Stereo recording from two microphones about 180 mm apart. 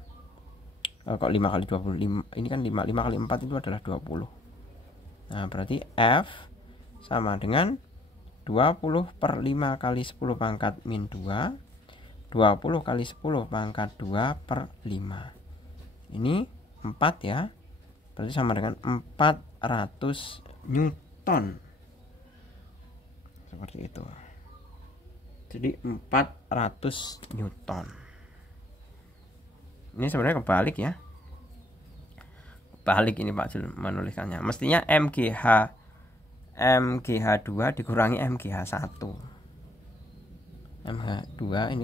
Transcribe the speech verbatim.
Oh, kok lima kali dua puluh lima, ini kan lima, lima kali empat itu adalah dua puluh. Nah berarti F sama dengan dua puluh per lima kali sepuluh pangkat min dua, dua puluh kali sepuluh pangkat dua per lima. Ini empat ya, berarti sama dengan empat ratus Newton. Seperti itu. Jadi empat ratus Newton. Ini sebenarnya kebalik ya. Kebalik ini Pak Jul menuliskannya. Mestinya M G H M G H dua dikurangi M G H satu. M G H dua ini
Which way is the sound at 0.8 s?
30° left (ahead or behind).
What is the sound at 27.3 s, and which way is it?
Speech, 5° left (ahead or behind).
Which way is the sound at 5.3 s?
30° left (ahead or behind).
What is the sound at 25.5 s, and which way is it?
Speech, 55° left (ahead or behind).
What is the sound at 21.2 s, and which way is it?
Speech, 55° left (ahead or behind).